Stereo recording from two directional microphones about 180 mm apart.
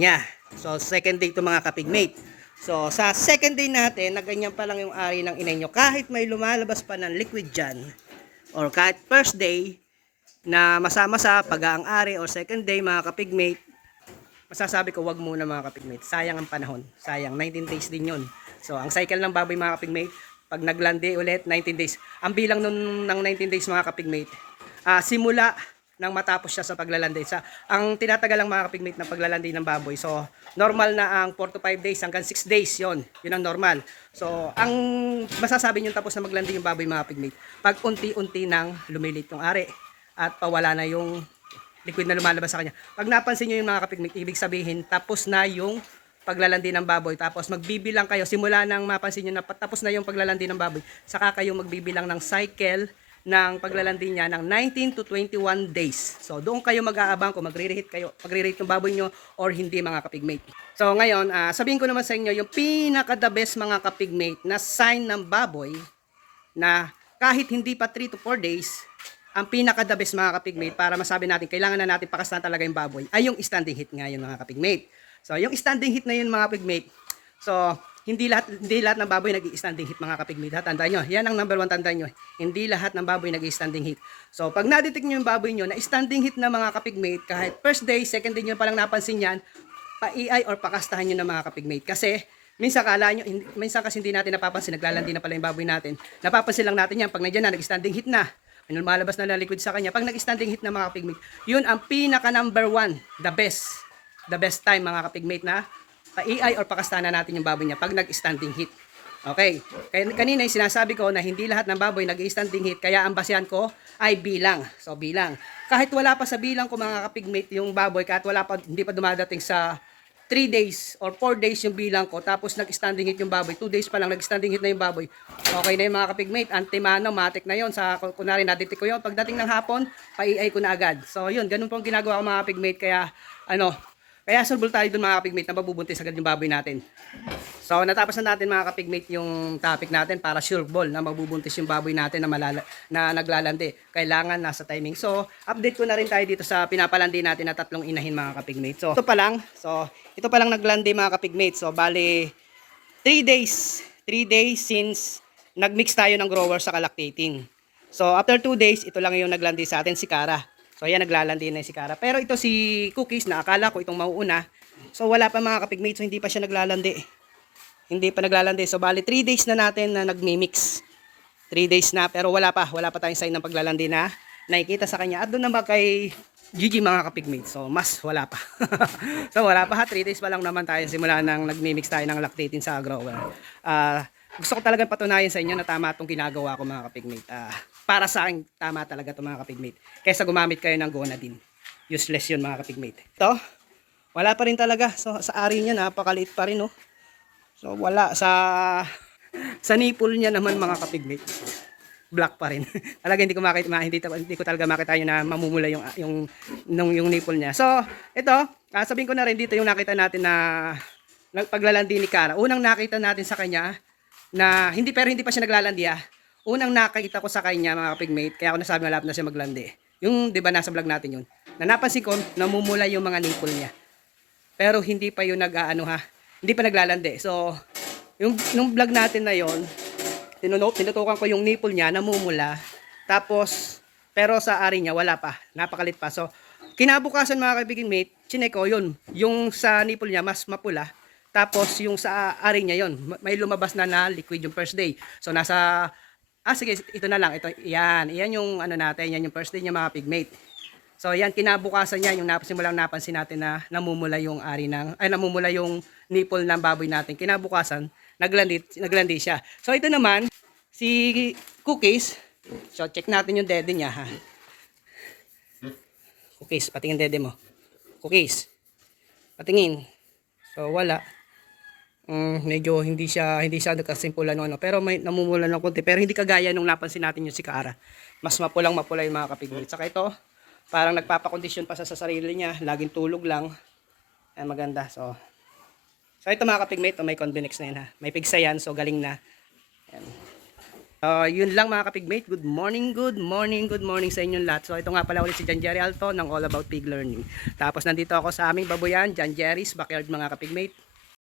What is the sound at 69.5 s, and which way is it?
Speech, 5° left (ahead or behind).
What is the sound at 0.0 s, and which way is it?
Speech, 5° right (ahead or behind).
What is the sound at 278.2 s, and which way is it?
Speech, 15° right (ahead or behind).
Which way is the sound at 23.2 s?
Centre (ahead or behind).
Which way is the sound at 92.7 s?
Centre (ahead or behind).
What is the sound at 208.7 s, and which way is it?
Speech, 5° right (ahead or behind).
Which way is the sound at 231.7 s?
5° right (ahead or behind).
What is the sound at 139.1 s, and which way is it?
Speech, 5° left (ahead or behind).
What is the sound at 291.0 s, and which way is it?
Speech, centre (ahead or behind).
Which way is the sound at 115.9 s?
5° left (ahead or behind).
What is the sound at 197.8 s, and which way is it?
Speech, 15° right (ahead or behind).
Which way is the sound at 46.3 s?
5° left (ahead or behind).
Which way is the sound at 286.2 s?
5° right (ahead or behind).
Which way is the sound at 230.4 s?
15° right (ahead or behind).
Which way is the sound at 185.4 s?
5° right (ahead or behind).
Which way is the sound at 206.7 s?
Centre (ahead or behind).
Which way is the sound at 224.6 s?
5° left (ahead or behind).